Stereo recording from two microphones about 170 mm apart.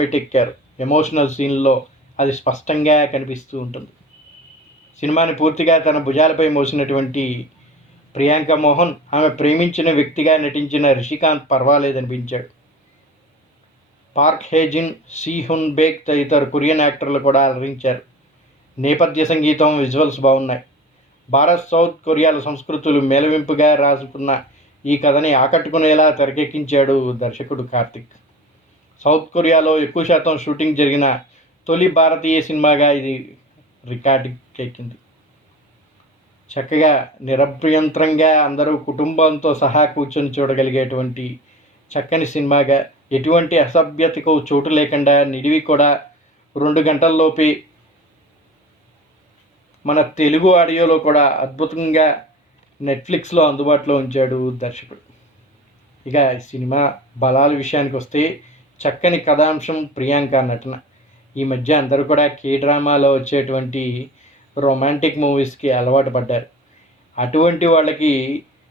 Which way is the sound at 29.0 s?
45° left (ahead or behind).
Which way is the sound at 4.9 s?
40° left (ahead or behind).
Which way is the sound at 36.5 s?
45° left (ahead or behind).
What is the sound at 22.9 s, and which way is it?
Speech, 45° left (ahead or behind).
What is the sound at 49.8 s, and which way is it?
Speech, 45° left (ahead or behind).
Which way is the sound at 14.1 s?
45° left (ahead or behind).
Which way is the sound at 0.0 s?
45° left (ahead or behind).